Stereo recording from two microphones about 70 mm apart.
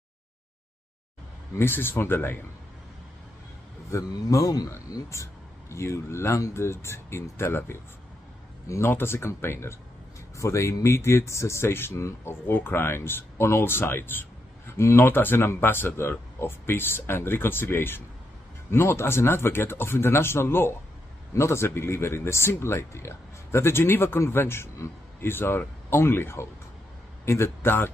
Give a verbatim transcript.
Missus von der Leyen, the moment you landed in Tel Aviv, not as a campaigner, for the immediate cessation of war crimes on all sides, not as an ambassador of peace and reconciliation, not as an advocate of international law, not as a believer in the simple idea that the Geneva Convention is our only hope in the dark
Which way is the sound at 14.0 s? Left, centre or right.
Left.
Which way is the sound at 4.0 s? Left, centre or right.
Left.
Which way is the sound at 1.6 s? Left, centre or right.
Left.